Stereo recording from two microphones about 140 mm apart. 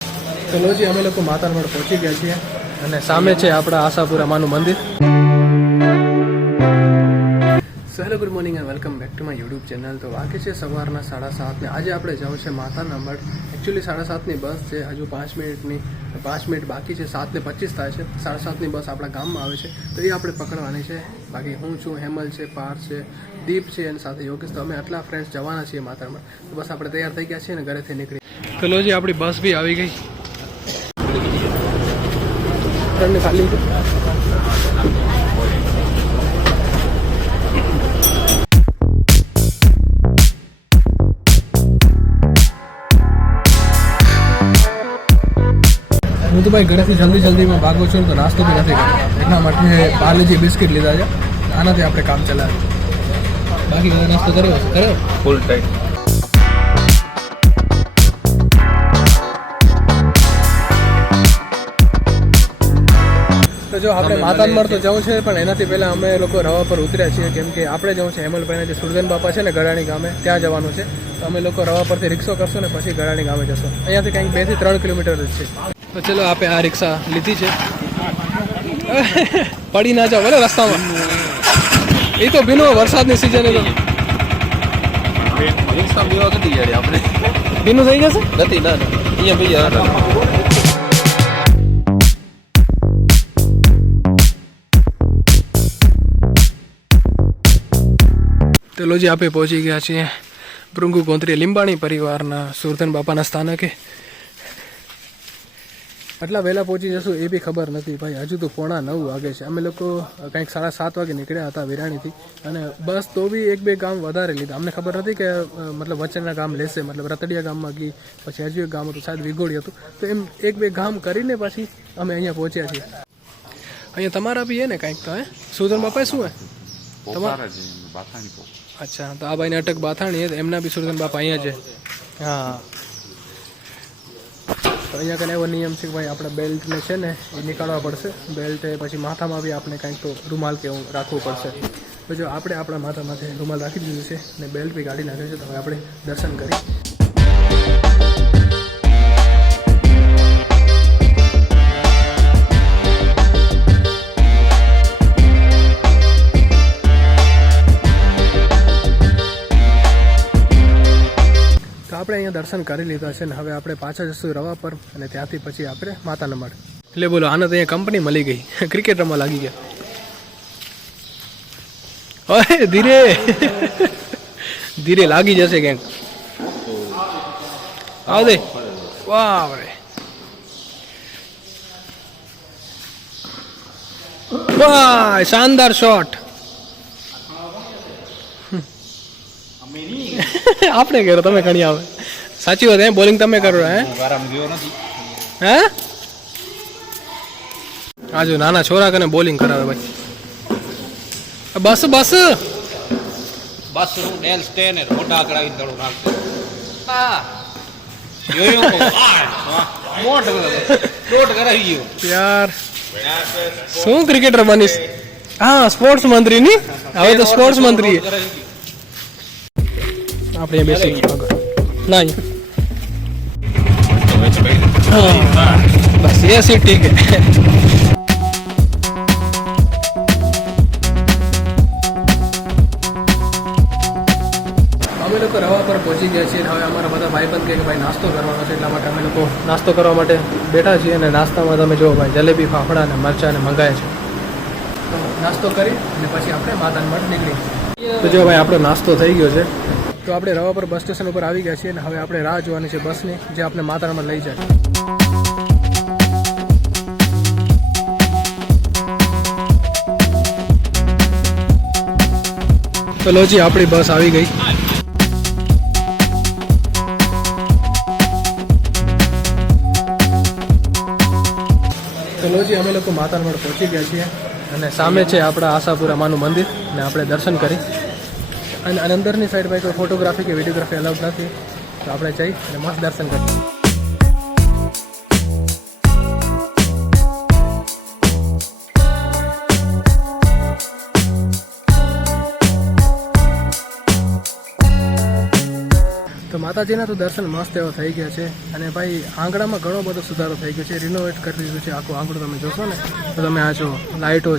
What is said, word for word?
ચલો જી અમે લોકો માતાના મઢ પહોંચી ગયા છીએ અને સામે છે આપણા આશાપુરા માનું મંદિર. So hello good morning and welcome back to my YouTube channel. તો વાગે છે સવારના સાડા સાતને. આજે આપણે જવું છે માતાના મઢ. એકચ્યુઅલી સાડા સાતની બસ છે, હજુ પાંચ મિનિટની પાંચ મિનિટ બાકી છે. સાતને પચીસ થાય છે. સાડા સાતની બસ આપણા ગામમાં આવે છે, તો એ આપણે પકડવાની છે. બાકી હું છું, હેમલ છે, પાર્થ છે, દીપ છે અને સાથે યોગેશ. તો અમે આટલા ફ્રેન્ડ્સ જવાના છીએ માતાના મઢ. તો બસ આપણે તૈયાર થઈ ગયા છીએ અને ઘરેથી નીકળી. તો લો જી આપણી બસ બી આવી ગઈ. ખાલી હું તો ભાઈ ઘરેથી જલ્દી જલ્દીમાં ભાગું છું, તો નાસ્તો બી નથી કરતો. એટલા માટે પાર્લેજી બિસ્કિટ લીધા છે. આનાથી આપણે કામ ચલાવે. બાકી બધો નાસ્તો કર્યો કર્યો ફૂલ ટાઈમ. તો જો આપણે માતાના મઢ તો જવું છે, પણ એનાથી પહેલાં અમે લોકો રવા પર ઉતર્યા છીએ, કેમ કે આપણે જવું છે હેમલભાઈના જે સુરજન બાપા છે ને ગરાણી ગામે, ત્યાં જવાનું છે. તો અમે લોકો રવા પરથી રિક્ષો કરશું ને પછી ગરાણી ગામે જશું. અહીંયાથી કંઈક બે થી ત્રણ કિલોમીટર જ છે. તો ચલો આપણે આ રિક્ષા લીધી છે. પડી ના જાઓ ભલે રસ્તામાં. એ તો ભીનો વરસાદની સિઝન તો રિક્ષા બેવા ગતી જાય આપણે. ભીનું થઈ જશે ગતી ના અહીંયા ભૈયા. તો લોજી આપણે પહોંચી ગયા છીએ ભૃંગુ ગોંત્રી લીંબાણી પરિવારના સુરધન બાપાના સ્થાનકે. આટલા વહેલા પહોંચી જશું એ બી ખબર નથી ભાઈ. હજુ તો પોણા નવ વાગે છે. અમે લોકો કંઈક સાડા સાત વાગે નીકળ્યા હતા વિરાણીથી, અને બસ તો બી એક બે ગામ વધારે લીધા. અમને ખબર નથી કે મતલબ વચ્ચેના ગામ લેશે. મતલબ રતડિયા ગામમાં ગઈ, પછી હજુ એક ગામ હતું શાયદ વિગોળી હતું. તો એમ એક બે ગામ કરીને પછી અમે અહીંયા પહોંચ્યા છીએ. અહીંયા તમારા બી હે ને કાંઈક તો હે સુરધન બાપા શું હે તમારા? અચ્છા, તો આ ભાઈને અટક બાથાણી હે, એમના બી સુરધન બાપા અહીંયા છે. હા, તો અહીંયા કને એવો નિયમ છે કે ભાઈ આપણે બેલ્ટને છે ને એ નીકાળવા પડશે. બેલ્ટ પછી માથામાં બી આપણે કંઈક તો રૂમાલ કે એવું રાખવું પડશે. તો જો આપણે આપણા માથામાંથી રૂમાલ રાખી દીધું છે ને બેલ્ટ બી કાઢી નાખ્યો છે. તો હવે આપણે દર્શન કરી. આપણે અહીંયા દર્શન કરી લીધા છે ને હવે આપણે પાછા જશું રવા પર, અને ત્યાંથી પછી આપણે માતાના મઢ. એટલે બોલો, આને તો અહીંયા કંપની મળી ગઈ, ક્રિકેટ રમવા લાગી ગયા. ઓય ધીરે ધીરે લાગી જશે ક્યાંક. આવ દે. વાહ રે વાહ, શાનદાર શોટ. આપણે કરો, તમે ઘણી આવે. સાચી વાત હે, બોલિંગ તમે કરો હે. હે આજુ નાના છોરા કને બોલિંગ કરાવે ભાઈ. બસ બસ બસ હું ડેલ સ્ટેન મોટા કરાવી દડો નાખતો. હા જોયો કો આ મોટ ડોટ કરાવી ગયો યાર. શું ક્રિકેટર બનીશ? હા સ્પોર્ટ્સ મંત્રી ની. હવે તો સ્પોર્ટ્સ મંત્રી આપણે બેસી ના. બસ ये सीट ठीक है. અમે લોકો રવા પર પહોંચી ગયા છીએ. હવે અમારા બધા ભાઈબંધ કે ભાઈ નાસ્તો કરવાનો છે, એટલા માટે અમે લોકો નાસ્તો કરવા માટે બેઠા છીએ. અને નાસ્તામાં તમે જુઓ ભાઈ જલેબી, ફાફડા અને મરચાં ને મંગાય છે. તો નાસ્તો કરી અને પછી આપણે માતાના મઠ નીકળી. તો જો ભાઈ આપણો નાસ્તો થઈ ગયો છે. તો આપણે રવા પર બસ સ્ટેશન ઉપર આવી ગયા છીએ અને હવે આપણે રાહ જોવાની છે બસની, જે આપણે માતાના મઠ લઈ જાય. તો લોજી આપણી બસ આવી ગઈ. તો લોજી અમે લોકો માતાના મઠ પહોંચી ગયા છીએ અને સામે છે આપણા આશાપુરા માનું મંદિર અને આપણે દર્શન કરી. અને અંદરની સાઈડ ભાઈ કોઈ ફોટોગ્રાફી કે વિડીયોગ્રાફી અલાઉડ નથી, તો આપણે જઈ અને મસ્ત દર્શન કરીએ. તો માતાજીના તો દર્શન મસ્ત એવો થઈ ગયા છે. અને ભાઈ આંગણામાં ઘણો બધો સુધારો થઈ ગયો છે, રિનોવેટ કરી દીધું છે આખું આંગણું. તમે જોશો ને તો તમે આ જો લાઇટો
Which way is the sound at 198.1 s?
Centre (ahead or behind).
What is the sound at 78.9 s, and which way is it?
Speech, centre (ahead or behind).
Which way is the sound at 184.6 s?
Centre (ahead or behind).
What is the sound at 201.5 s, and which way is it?
Speech, 5° right (ahead or behind).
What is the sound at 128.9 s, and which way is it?
Speech, centre (ahead or behind).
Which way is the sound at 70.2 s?
20° right (ahead or behind).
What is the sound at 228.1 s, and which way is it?
Music, centre (ahead or behind).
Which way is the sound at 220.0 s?
Centre (ahead or behind).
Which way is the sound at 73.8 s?
25° right (ahead or behind).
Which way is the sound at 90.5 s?
Centre (ahead or behind).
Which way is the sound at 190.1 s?
5° right (ahead or behind).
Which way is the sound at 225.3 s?
Centre (ahead or behind).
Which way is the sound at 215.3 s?
20° left (ahead or behind).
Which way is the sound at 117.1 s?
25° right (ahead or behind).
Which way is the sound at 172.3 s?
Centre (ahead or behind).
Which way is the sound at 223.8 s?
Centre (ahead or behind).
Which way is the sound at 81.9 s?
Centre (ahead or behind).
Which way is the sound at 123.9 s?
Centre (ahead or behind).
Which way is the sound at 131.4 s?
20° left (ahead or behind).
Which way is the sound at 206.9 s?
40° left (ahead or behind).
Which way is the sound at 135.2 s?
10° left (ahead or behind).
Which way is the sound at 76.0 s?
5° right (ahead or behind).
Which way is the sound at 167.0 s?
5° right (ahead or behind).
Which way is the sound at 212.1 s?
10° right (ahead or behind).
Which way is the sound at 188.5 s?
Centre (ahead or behind).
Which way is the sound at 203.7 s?
65° left (ahead or behind).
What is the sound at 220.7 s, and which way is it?
Speech, 20° right (ahead or behind).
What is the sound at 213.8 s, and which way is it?
Speech, 5° right (ahead or behind).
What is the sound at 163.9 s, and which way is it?
Speech, 20° right (ahead or behind).